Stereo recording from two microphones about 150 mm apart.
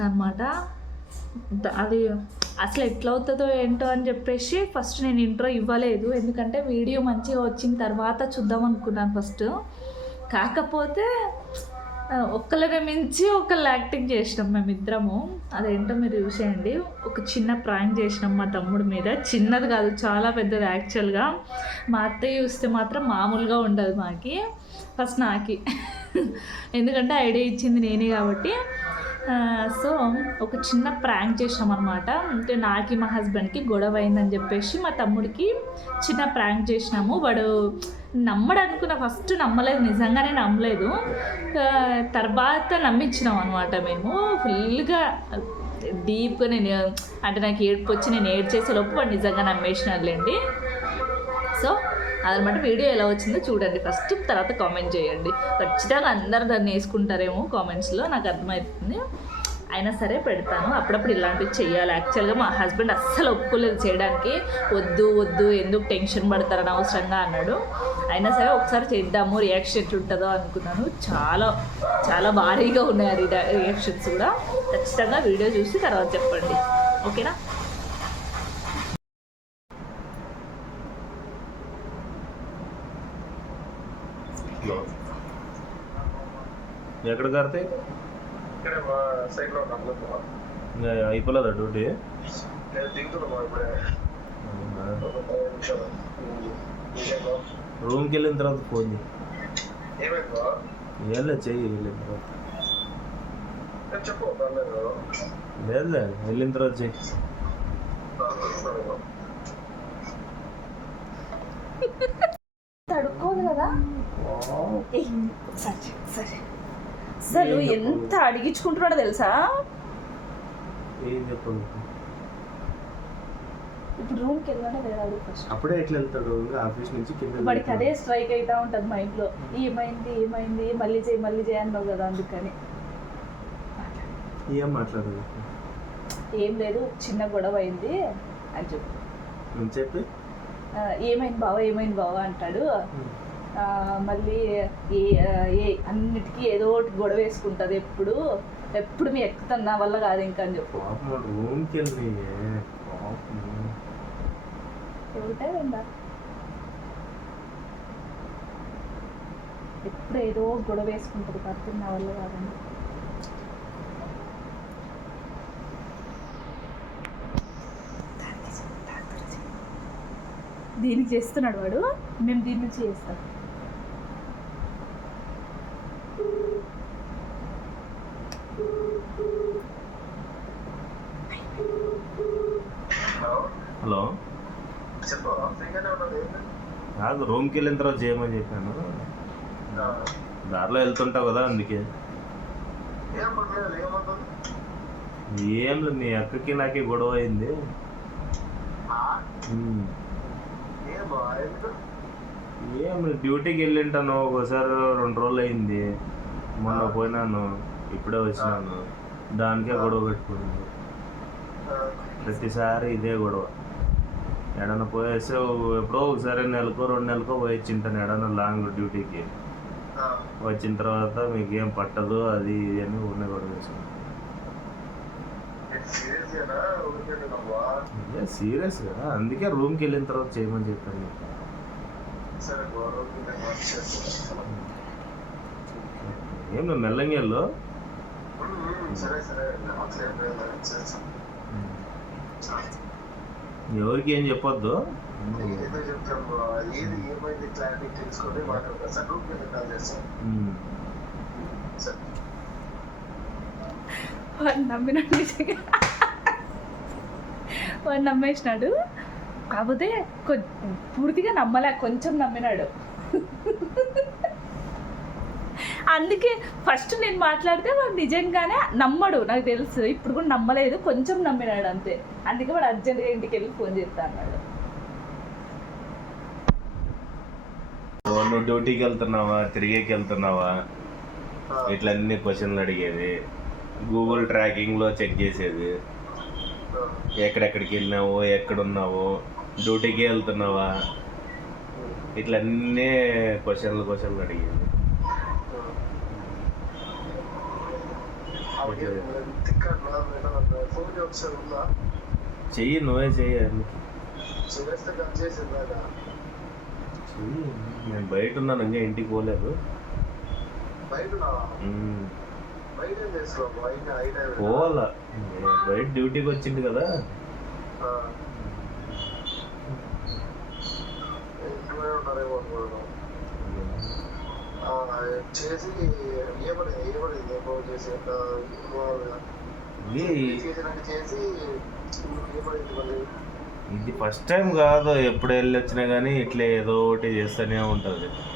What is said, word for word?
అన్నమాట. అది అసలు ఎట్లా అవుతుందో ఏంటో అని చెప్పేసి ఫస్ట్ నేను ఇంట్రో ఇవ్వలేదు, ఎందుకంటే వీడియో మంచిగా వచ్చిన తర్వాత చూద్దాం అనుకున్నాను ఫస్ట్. కాకపోతే ఒక్కరిని మించి ఒకళ్ళు యాక్టింగ్ చేసినాం మేమిద్దరము. అదేంటో మీరు చూసేయండి. ఒక చిన్న ప్రాంక్ చేసినాం మా తమ్ముడి మీద, చిన్నది కాదు చాలా పెద్దది యాక్చువల్గా. మా అత్తయ్య చూస్తే మాత్రం మామూలుగా ఉండదు మాకి, ఫస్ట్ నాకి, ఎందుకంటే ఐడియా ఇచ్చింది నేనే కాబట్టి. సో ఒక చిన్న ప్రాంక్ చేసాం అనమాట. అంటే నాకి మా హస్బెండ్కి గొడవ అయిందని చెప్పేసి మా తమ్ముడికి చిన్న ప్రాంక్ చేసినాము. వాడు నమ్మడు అనుకున్న, ఫస్ట్ నమ్మలేదు, నిజంగానే నమ్మలేదు. తర్వాత నమ్మించినాం అనమాట మేము ఫుల్గా డీప్గా. నేను అంటే నాకు ఏడుపు వచ్చి నేను ఏడ్చేసే లోపు వాడు నిజంగా నమ్మేసినారులేండి. సో అదనమాట. వీడియో ఎలా వచ్చిందో చూడండి ఫస్ట్, తర్వాత కామెంట్ చేయండి. ఖచ్చితంగా అందరు దాన్ని వేసుకుంటారేమో కామెంట్స్లో, నాకు అర్థమవుతుంది. అయినా సరే పెడతాను, అప్పుడప్పుడు ఇలాంటివి చేయాలి. యాక్చువల్గా మా హస్బెండ్ అస్సలు ఒప్పుకోలేదు చేయడానికి, వద్దు వద్దు ఎందుకు టెన్షన్ పడతారని అవసరంగా అన్నాడు. అయినా సరే ఒకసారి చేద్దాము, రియాక్షన్ ఎట్లుంటుందో అనుకున్నాను. చాలా చాలా భారీగా ఉన్నాయి ఆ రియాక్షన్స్ కూడా. ఖచ్చితంగా వీడియో చూసి తర్వాత చెప్పండి, ఓకేనా? ఎక్కడ కడితే అయిపోలేదా డ్యూటీ? రూమ్కి వెళ్ళిన తర్వాత ఫోన్ ఏలే చెయ్యి. వెళ్ళిన తర్వాత లేదులే, వెళ్ళిన తర్వాత చెయ్యి. తడుకోదు కదా సరే. అసలు ఎంత అడిగించుకుంటున్నాడో తెలుసా? ఏం చెప్పండి. ఇప్పుడు రూమ్కి వెళ్ళాడే వెళ్ళాడు ఫస్ట్. అప్పుడే ఎట్లా వెళ్తాడు ఆఫీస్ నుంచి కింద? వాడికి అదే స్ట్రైక్ అవుతా ఉంటుంది మైండ్లో, ఏమైంది ఏమైంది మళ్ళీ చేయి మళ్ళీ చేయి అన్నావు కదా, అందుకని. ఏం మాట్లాడదు? ఏం లేదు, చిన్న గొడవ అయింది అని చెప్పి చెప్పి ఏమైంది బావ ఏమైంది బావ అంటాడు. మళ్ళీ ఏ అన్నిటికీ ఏదో ఒకటి గొడవ వేసుకుంటుంది ఎప్పుడు ఎప్పుడు మీ ఎక్కుతాను నా వల్ల కాదు ఇంకా అని చెప్పు. ఎవరిటైందా ఎప్పుడు ఏదో గొడవ వేసుకుంటుంది కాబట్టి నా వల్ల కాదండి. దీనికి చేస్తున్నాడు వాడు, మేము దీని నుంచి చేస్తాం. హలో కాదు, రూమ్కి వెళ్ళిన తర్వాత చేయమని చెప్పాను. దారిలో వెళ్తుంటావు కదా అందుకే. ఏం లేదు, మీ అక్కకి నాకే గొడవ అయింది. ఏం డ్యూటీకి వెళ్ళింటాను, ఒకసారి రెండు రోజులు అయింది. మొన్న పోయినాను, ఇప్పుడే వచ్చినాను. దానికే గొడవ పెట్టుకున్నాను. ప్రతిసారి ఇదే గొడవ. ఎడన్నా పోయేస్తే ఎప్పుడో ఒకసారి నెలకో రెండు నెలకో పోయింటాను ఎడన్నా లాంగ్ డ్యూటీకి. వచ్చిన తర్వాత మీకేం పట్టదు అది ఇది అని ఉన్న గొడవ వేసుకున్నాను. సీరియస్ కదా, అందుకే రూమ్కి వెళ్ళిన తర్వాత చేయమని చెప్పాను. ఏం నువ్వు మెల్లంగా వెళ్ళు. ఎవరికి ఏం చెప్పొద్దు. వాడు నమ్మినాడు, వాడు నమ్మేసినాడు. కాకపోతే పూర్తిగా నమ్మలే, కొంచెం నమ్మినాడు. అందుకే ఫస్ట్ నేను మాట్లాడితే వాడు నిజంగానే నమ్మడు, నాకు తెలుసు. ఇప్పుడు కూడా నమ్మలేదు, కొంచెం నమ్మినాడు అంతే. అందుకే వాడు అర్జెంట్గా ఇంటికి వెళ్ళి ఫోన్ చేస్తా అన్నాడు. నువ్వు డ్యూటీకి వెళ్తున్నావా, తిరిగేకి వెళ్తున్నావా, ఇట్లా అన్ని క్వశ్చన్లు అడిగేది. గూగుల్ ట్రాకింగ్లో చెక్ చేసేది, ఎక్కడెక్కడికి వెళ్ళినావు, ఎక్కడున్నావు, డ్యూటీకి వెళ్తున్నావా, ఇట్లా అన్నీ క్వశ్చన్లు క్వశ్చన్లు అడిగేది. చెయ్యి, నువ్వే చెయ్యాలి. నేను బయట ఉన్నాను, ఇంకా ఇంటికి పోలేదు. పోవాలా, బయట డ్యూటీకి వచ్చింది కదా. చేసి ఇది ఫస్ట్ టైం కాదు, ఎప్పుడు వెళ్ళి వచ్చినా కానీ ఇట్లా ఏదో ఒకటి చేస్తూనే ఉంటుంది.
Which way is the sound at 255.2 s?
10° left (ahead or behind).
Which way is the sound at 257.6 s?
Centre (ahead or behind).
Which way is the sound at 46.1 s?
Centre (ahead or behind).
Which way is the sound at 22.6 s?
5° left (ahead or behind).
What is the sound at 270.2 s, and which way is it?
A woman's voice, 20° left (ahead or behind).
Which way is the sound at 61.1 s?
5° left (ahead or behind).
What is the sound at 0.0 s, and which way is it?
Speech, 5° left (ahead or behind).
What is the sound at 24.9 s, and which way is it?
A woman's voice, centre (ahead or behind).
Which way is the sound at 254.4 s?
5° left (ahead or behind).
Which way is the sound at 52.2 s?
Centre (ahead or behind).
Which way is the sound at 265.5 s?
Centre (ahead or behind).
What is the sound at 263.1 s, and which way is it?
A woman's voice, 10° left (ahead or behind).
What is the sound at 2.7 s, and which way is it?
A woman's voice, centre (ahead or behind).